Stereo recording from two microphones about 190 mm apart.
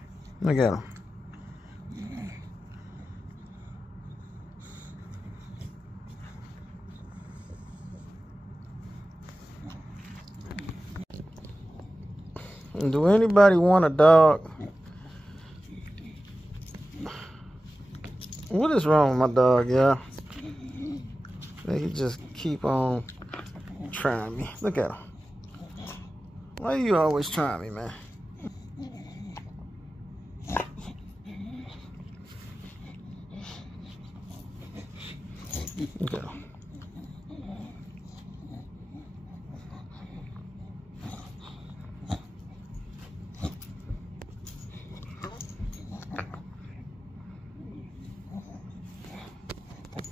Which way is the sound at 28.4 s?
20° left (ahead or behind).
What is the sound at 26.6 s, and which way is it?
Speech, 5° left (ahead or behind).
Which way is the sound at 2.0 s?
15° right (ahead or behind).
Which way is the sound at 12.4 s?
5° left (ahead or behind).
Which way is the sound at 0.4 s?
Centre (ahead or behind).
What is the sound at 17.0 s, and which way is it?
Dog, centre (ahead or behind).